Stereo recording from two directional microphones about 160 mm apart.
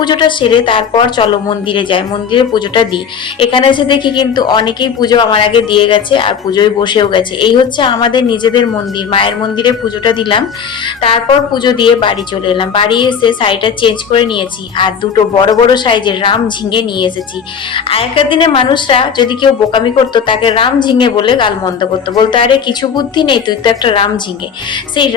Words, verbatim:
পুজোটা সেরে তারপর চলো মন্দিরে যাই, মন্দিরে পুজোটা দিই। এখানে এসে দেখি কিন্তু অনেকেই পুজো আমার আগে দিয়ে গেছে আর পুজোয় বসেও গেছে। এই হচ্ছে আমাদের নিজেদের মন্দির, মায়ের মন্দিরে পুজোটা দিলাম, তারপর পুজো দিয়ে বাড়ি চলে এলাম। বাড়ি এসে শাড়িটা চেঞ্জ করে নিয়েছি আর দুটো বড় বড় সাইজের রাম ঝিঙে নিয়ে এসেছি। আগেকার দিনে মানুষরা যদি কেউ বোকামি করতো তাকে রাম ঝিঙে বলে গালমন্দ করতো, বলতো আরে কিছু বুদ্ধি নেই, তুই তো একটা রাম ঝিঙে। সেই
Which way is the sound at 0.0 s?
30° left (ahead or behind).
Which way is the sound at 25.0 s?
30° left (ahead or behind).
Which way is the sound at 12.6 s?
30° left (ahead or behind).